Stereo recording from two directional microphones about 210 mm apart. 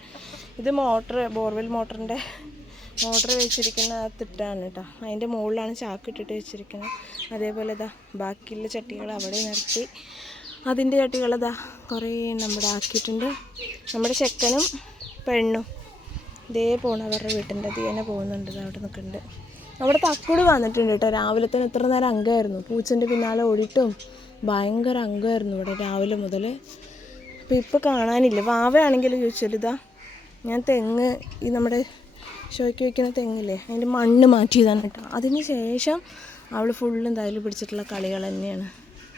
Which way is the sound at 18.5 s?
Centre (ahead or behind).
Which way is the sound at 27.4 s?
10° left (ahead or behind).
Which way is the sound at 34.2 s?
25° left (ahead or behind).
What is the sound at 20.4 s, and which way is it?
Speech, 10° left (ahead or behind).